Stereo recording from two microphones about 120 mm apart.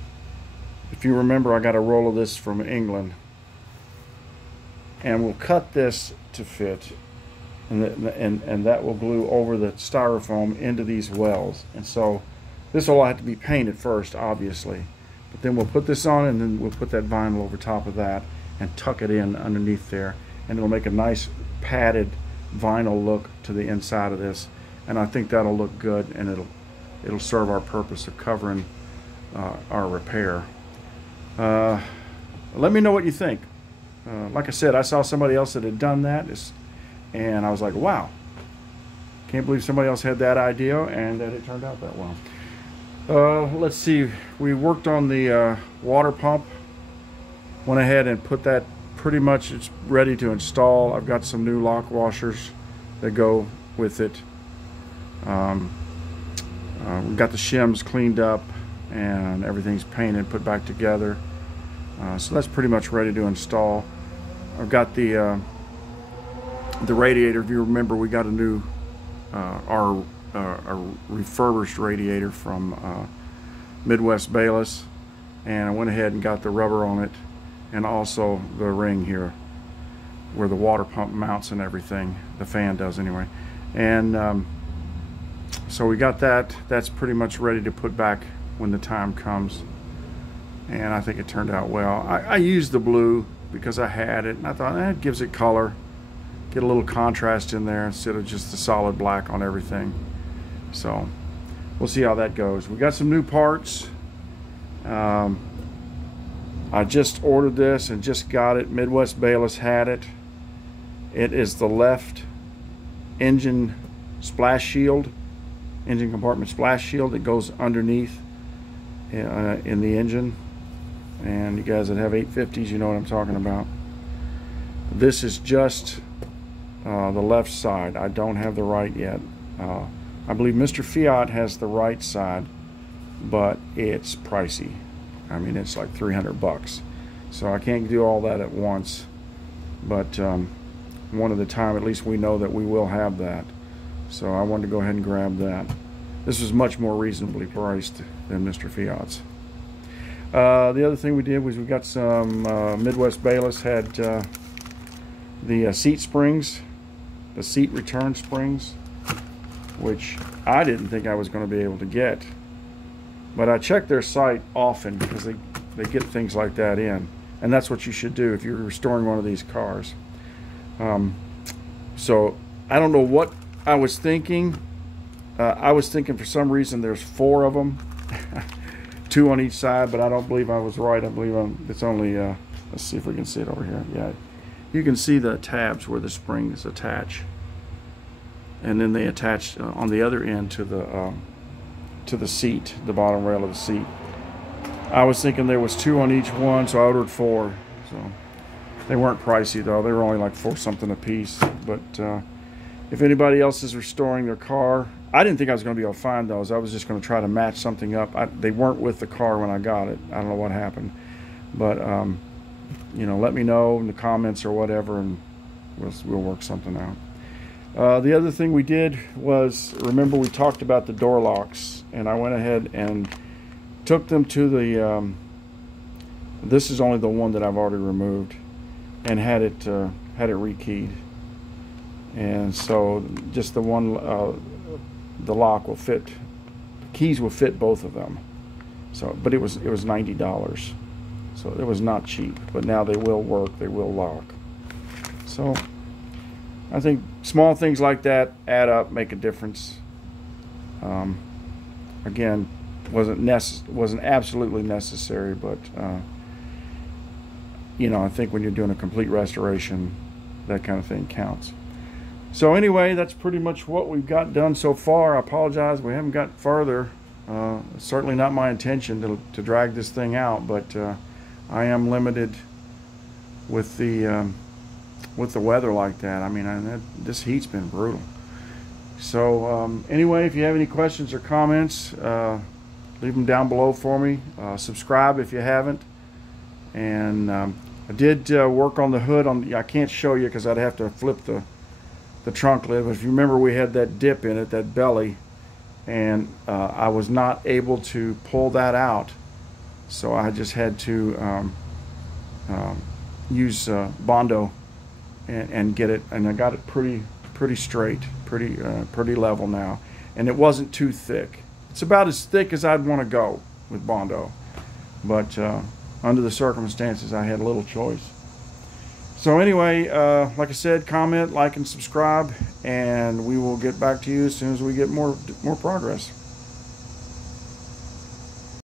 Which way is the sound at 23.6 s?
5° left (ahead or behind).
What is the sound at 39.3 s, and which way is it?
Speech, centre (ahead or behind).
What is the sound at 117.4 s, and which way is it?
Speech, centre (ahead or behind).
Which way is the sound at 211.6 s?
5° left (ahead or behind).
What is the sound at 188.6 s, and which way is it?
Speech, centre (ahead or behind).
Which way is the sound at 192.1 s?
Centre (ahead or behind).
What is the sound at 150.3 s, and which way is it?
Speech, centre (ahead or behind).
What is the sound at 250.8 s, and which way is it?
Speech, 5° left (ahead or behind).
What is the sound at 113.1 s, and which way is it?
Speech, centre (ahead or behind).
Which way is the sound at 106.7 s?
Centre (ahead or behind).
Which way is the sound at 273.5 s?
5° left (ahead or behind).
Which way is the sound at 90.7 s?
Centre (ahead or behind).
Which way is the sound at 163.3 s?
Centre (ahead or behind).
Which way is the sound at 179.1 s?
Centre (ahead or behind).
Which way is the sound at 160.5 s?
5° left (ahead or behind).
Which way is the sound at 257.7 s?
5° left (ahead or behind).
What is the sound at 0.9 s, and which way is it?
Speech, centre (ahead or behind).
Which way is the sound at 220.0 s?
35° right (ahead or behind).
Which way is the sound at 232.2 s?
5° left (ahead or behind).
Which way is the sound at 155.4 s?
Centre (ahead or behind).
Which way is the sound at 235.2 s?
5° left (ahead or behind).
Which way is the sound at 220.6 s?
5° right (ahead or behind).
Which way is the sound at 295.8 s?
10° left (ahead or behind).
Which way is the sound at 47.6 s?
Centre (ahead or behind).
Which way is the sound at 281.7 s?
Centre (ahead or behind).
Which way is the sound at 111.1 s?
5° left (ahead or behind).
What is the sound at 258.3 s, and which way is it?
Speech, 5° left (ahead or behind).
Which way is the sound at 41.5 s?
20° right (ahead or behind).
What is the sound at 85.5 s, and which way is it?
Speech, centre (ahead or behind).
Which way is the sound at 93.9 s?
Centre (ahead or behind).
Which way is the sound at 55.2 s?
5° left (ahead or behind).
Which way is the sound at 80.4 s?
Centre (ahead or behind).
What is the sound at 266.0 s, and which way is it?
Speech, 5° right (ahead or behind).